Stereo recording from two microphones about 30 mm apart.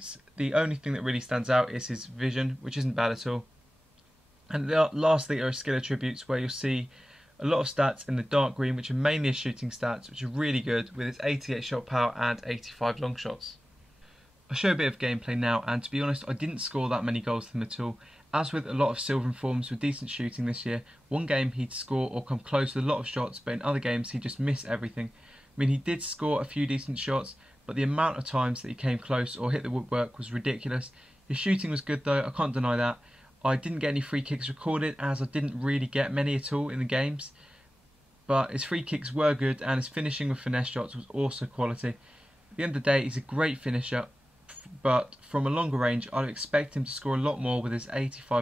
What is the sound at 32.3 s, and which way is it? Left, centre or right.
Speech, right.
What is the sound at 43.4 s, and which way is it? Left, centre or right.
Speech, right.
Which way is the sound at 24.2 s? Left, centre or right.
Right.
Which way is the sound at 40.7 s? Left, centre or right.
Right.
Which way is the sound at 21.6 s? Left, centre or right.
Right.